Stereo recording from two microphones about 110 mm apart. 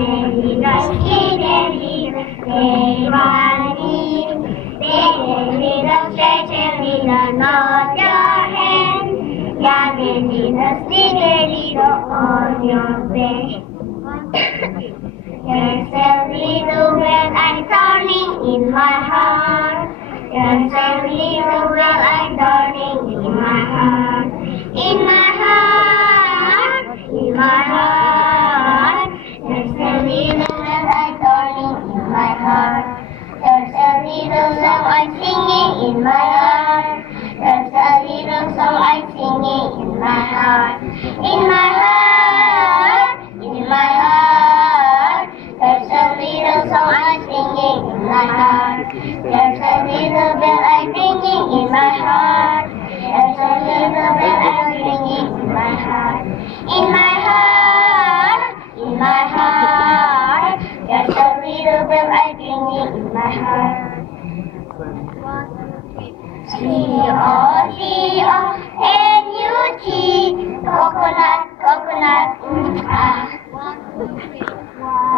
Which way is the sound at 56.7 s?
55° right (ahead or behind).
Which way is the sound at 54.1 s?
60° right (ahead or behind).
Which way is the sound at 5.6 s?
65° right (ahead or behind).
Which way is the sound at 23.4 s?
55° right (ahead or behind).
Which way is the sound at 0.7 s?
55° right (ahead or behind).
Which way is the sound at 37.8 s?
50° right (ahead or behind).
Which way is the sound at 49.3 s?
55° right (ahead or behind).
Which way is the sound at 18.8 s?
60° right (ahead or behind).